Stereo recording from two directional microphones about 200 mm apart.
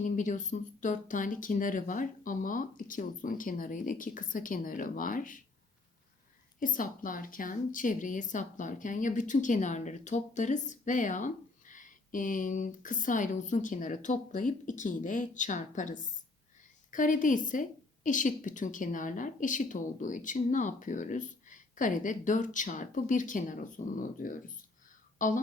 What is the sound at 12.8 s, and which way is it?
A woman's voice, 40° left (ahead or behind).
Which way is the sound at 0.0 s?
40° left (ahead or behind).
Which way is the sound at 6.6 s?
40° left (ahead or behind).